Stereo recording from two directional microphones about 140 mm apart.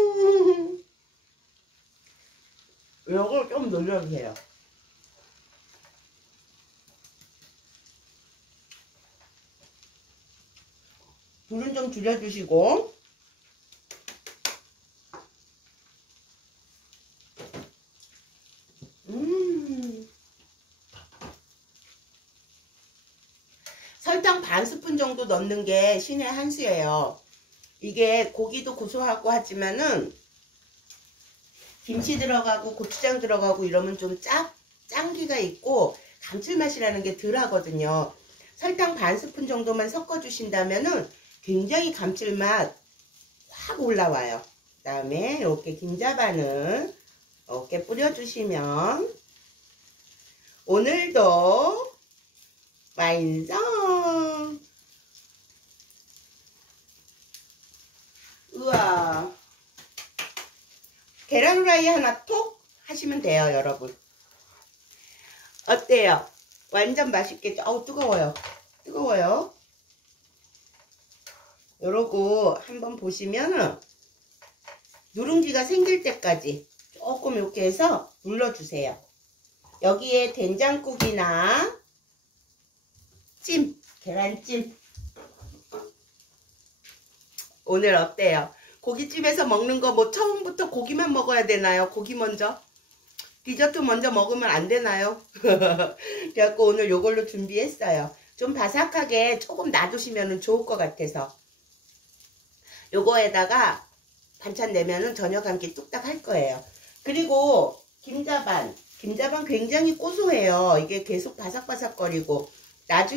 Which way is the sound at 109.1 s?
65° left (ahead or behind).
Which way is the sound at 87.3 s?
80° left.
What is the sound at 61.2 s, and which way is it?
A child's voice, 65° left (ahead or behind).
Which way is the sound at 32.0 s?
70° left (ahead or behind).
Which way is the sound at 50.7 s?
60° left (ahead or behind).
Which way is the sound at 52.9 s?
65° left (ahead or behind).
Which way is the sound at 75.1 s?
65° left (ahead or behind).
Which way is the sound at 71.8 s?
60° left (ahead or behind).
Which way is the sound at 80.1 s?
65° left (ahead or behind).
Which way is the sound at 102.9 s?
70° left (ahead or behind).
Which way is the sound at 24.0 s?
70° left (ahead or behind).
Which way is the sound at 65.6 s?
70° left (ahead or behind).